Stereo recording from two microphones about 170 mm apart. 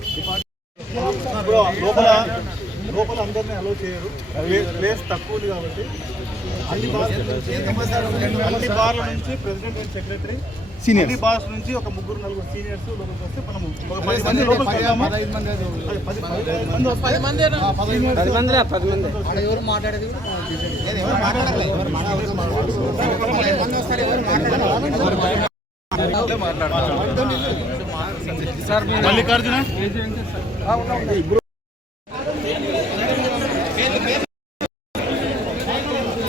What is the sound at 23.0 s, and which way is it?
Speech, 45° right (ahead or behind).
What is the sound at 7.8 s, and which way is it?
A man's voice, 20° right (ahead or behind).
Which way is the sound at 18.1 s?
20° right (ahead or behind).